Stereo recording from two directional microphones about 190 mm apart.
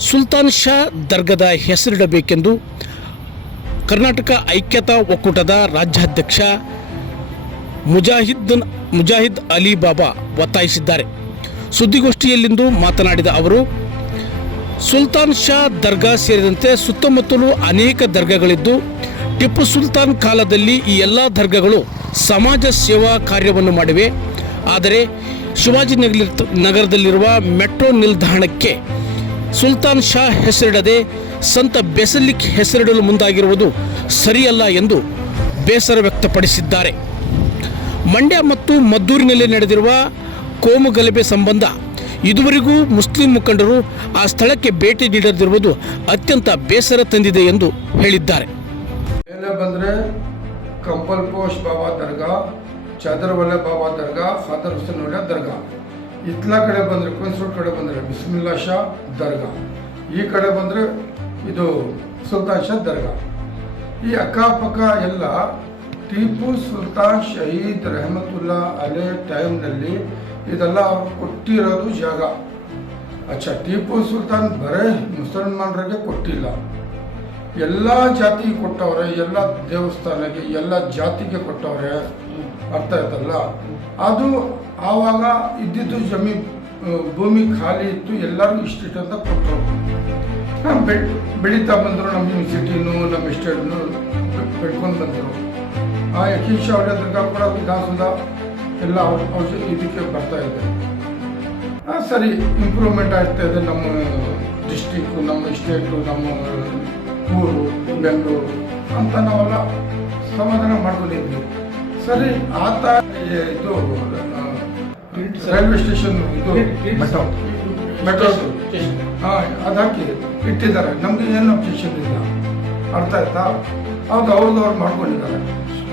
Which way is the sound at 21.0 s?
70° left (ahead or behind).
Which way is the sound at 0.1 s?
70° left (ahead or behind).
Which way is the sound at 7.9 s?
70° left (ahead or behind).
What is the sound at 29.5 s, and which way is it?
Speech, 70° left (ahead or behind).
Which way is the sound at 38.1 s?
65° left (ahead or behind).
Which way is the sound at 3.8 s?
65° left (ahead or behind).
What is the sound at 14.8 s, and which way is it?
A man's voice, 70° left (ahead or behind).